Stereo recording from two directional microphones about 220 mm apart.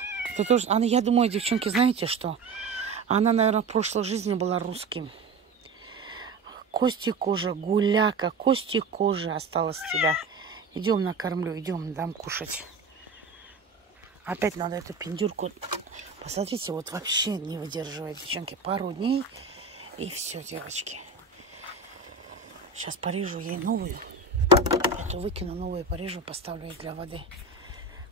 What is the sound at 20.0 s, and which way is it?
Speech, 30° right (ahead or behind).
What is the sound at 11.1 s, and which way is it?
Speech, 15° right (ahead or behind).